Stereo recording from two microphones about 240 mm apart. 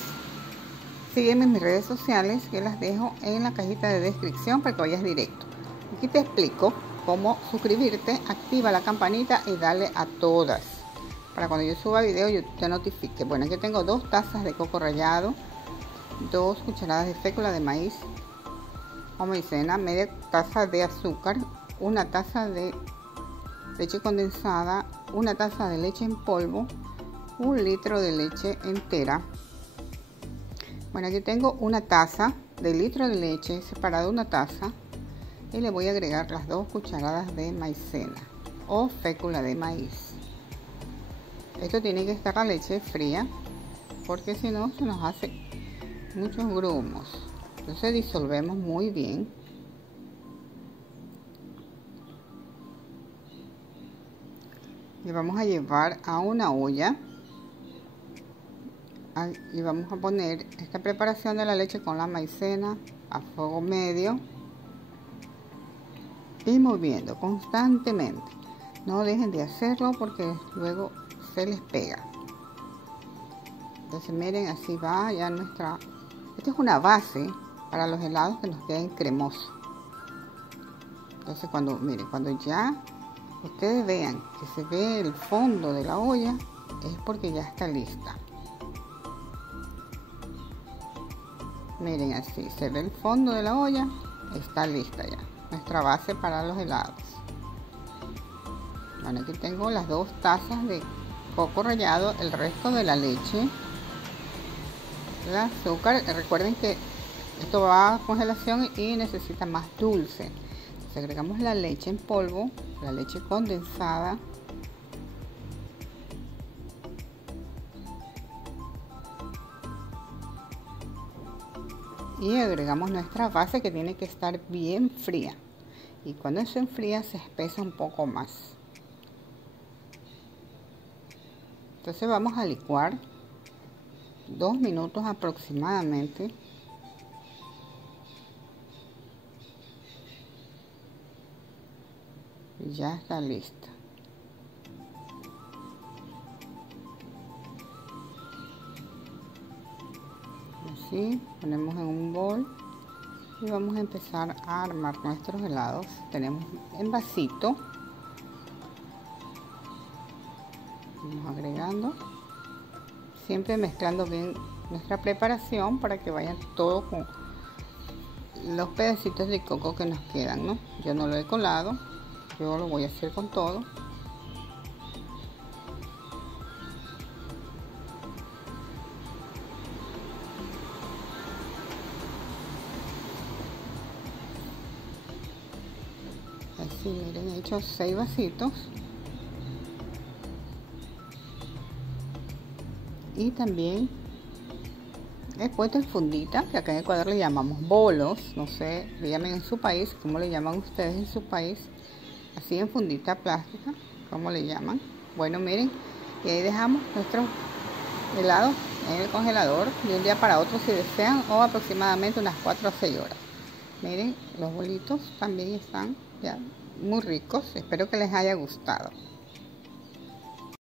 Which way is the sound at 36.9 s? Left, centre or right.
Centre.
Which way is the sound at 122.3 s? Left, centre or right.
Centre.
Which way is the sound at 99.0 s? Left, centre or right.
Centre.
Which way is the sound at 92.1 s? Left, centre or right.
Centre.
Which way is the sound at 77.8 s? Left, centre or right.
Centre.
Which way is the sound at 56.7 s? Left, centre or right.
Centre.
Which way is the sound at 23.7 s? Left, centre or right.
Centre.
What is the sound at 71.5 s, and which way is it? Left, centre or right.
Speech, centre.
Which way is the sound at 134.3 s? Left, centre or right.
Centre.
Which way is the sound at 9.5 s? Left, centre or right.
Centre.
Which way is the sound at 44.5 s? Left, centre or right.
Centre.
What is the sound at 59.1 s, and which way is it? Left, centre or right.
Speech, centre.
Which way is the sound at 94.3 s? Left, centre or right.
Centre.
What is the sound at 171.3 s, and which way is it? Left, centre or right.
Speech, centre.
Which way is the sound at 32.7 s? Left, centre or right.
Centre.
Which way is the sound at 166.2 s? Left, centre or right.
Centre.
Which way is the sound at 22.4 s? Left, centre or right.
Centre.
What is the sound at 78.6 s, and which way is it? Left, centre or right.
Speech, centre.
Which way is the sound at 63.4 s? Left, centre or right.
Centre.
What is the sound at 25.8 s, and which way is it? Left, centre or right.
A woman's voice, centre.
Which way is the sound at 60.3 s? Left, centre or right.
Centre.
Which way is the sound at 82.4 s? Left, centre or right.
Centre.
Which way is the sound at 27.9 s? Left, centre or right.
Centre.